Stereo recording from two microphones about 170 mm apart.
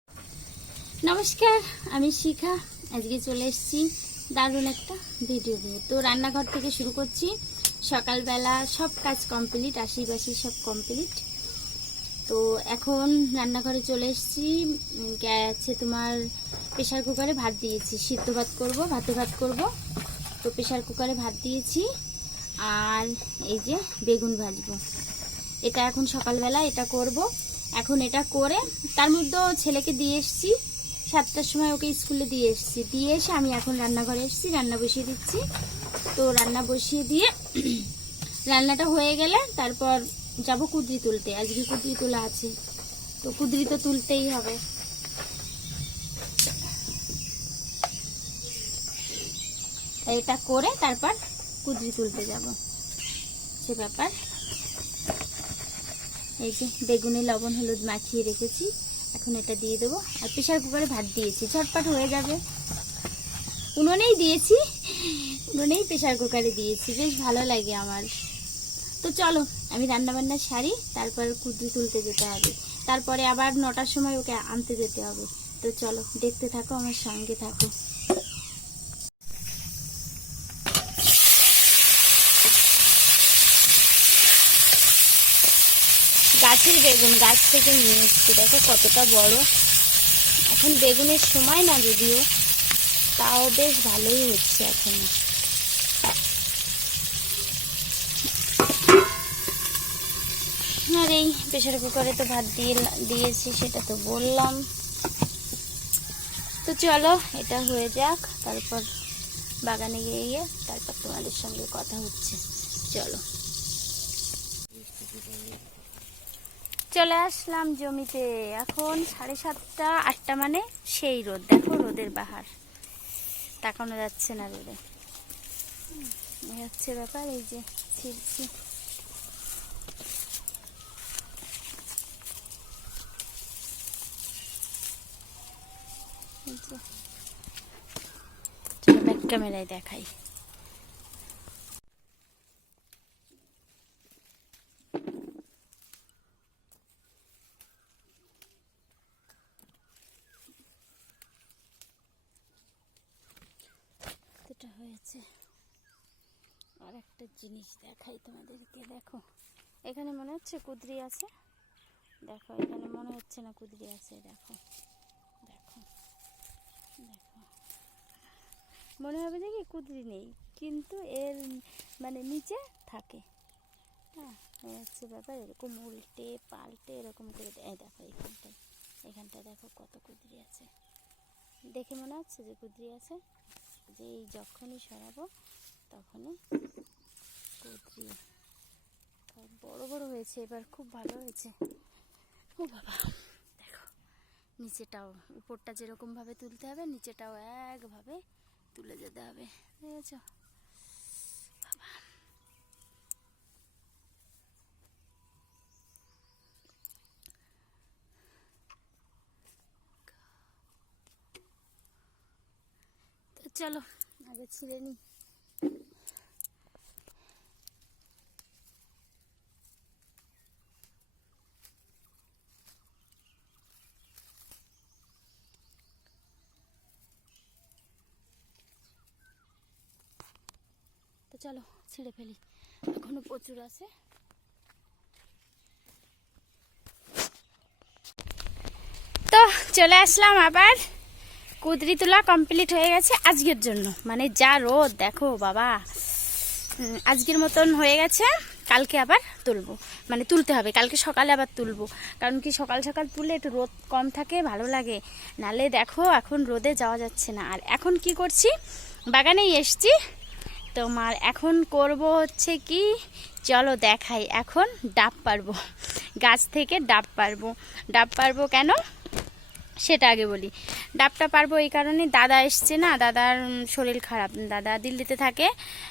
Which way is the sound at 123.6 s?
5° left (ahead or behind).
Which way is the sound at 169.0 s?
Centre (ahead or behind).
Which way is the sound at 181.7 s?
5° left (ahead or behind).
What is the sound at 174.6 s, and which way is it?
Speech, centre (ahead or behind).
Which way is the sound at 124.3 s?
20° left (ahead or behind).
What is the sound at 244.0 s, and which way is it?
Speech, 5° right (ahead or behind).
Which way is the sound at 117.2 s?
15° left (ahead or behind).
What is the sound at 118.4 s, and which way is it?
Speech, 15° left (ahead or behind).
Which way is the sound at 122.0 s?
5° right (ahead or behind).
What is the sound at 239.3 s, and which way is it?
Speech, 5° right (ahead or behind).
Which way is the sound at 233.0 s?
Centre (ahead or behind).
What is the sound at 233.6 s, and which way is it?
Speech, 5° right (ahead or behind).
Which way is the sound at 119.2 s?
Centre (ahead or behind).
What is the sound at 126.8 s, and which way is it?
Speech, 15° left (ahead or behind).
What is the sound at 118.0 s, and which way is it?
Speech, 5° right (ahead or behind).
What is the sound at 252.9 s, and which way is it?
A woman's voice, 10° right (ahead or behind).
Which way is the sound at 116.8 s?
5° right (ahead or behind).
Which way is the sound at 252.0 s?
10° right (ahead or behind).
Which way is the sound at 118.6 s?
40° left (ahead or behind).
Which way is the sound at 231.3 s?
Centre (ahead or behind).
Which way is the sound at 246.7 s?
10° left (ahead or behind).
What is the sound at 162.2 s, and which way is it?
Speech, centre (ahead or behind).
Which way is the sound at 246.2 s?
Centre (ahead or behind).